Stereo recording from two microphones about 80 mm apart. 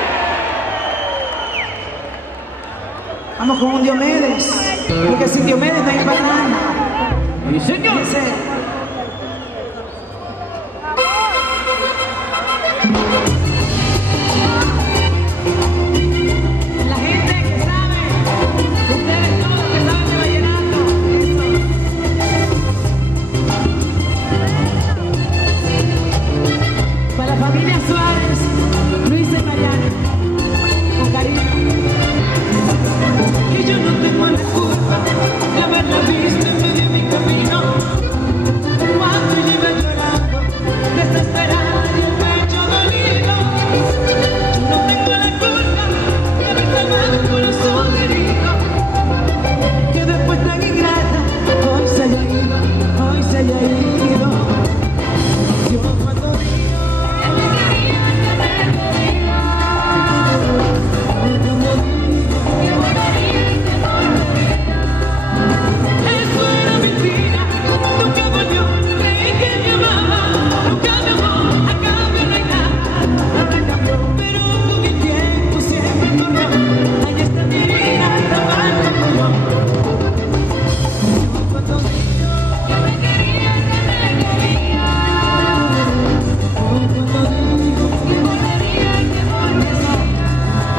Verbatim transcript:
Vamos con un Diomedes, porque sin Diomedes no hay banana. ¡Sí, señor! Dice, la gente que sabe, ustedes todos que saben de vallenato, eso. Para la familia Suárez, Luis de Mariana, con cariño. Que yo no tengo la culpa de haberla visto en medio de mi camino. Cuando yo iba llorando, desesperada y el pecho dolido. Yo no tengo la culpa de haber salvado un corazón herido. Que después tan ingrata, hoy se haya ido, hoy se haya ido. Yo cuando digo, cuando digo,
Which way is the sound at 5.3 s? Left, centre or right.
Left.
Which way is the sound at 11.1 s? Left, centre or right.
Right.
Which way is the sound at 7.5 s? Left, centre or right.
Left.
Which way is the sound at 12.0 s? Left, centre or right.
Right.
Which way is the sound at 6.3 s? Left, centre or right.
Right.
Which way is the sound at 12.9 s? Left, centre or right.
Left.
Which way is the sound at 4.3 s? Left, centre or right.
Right.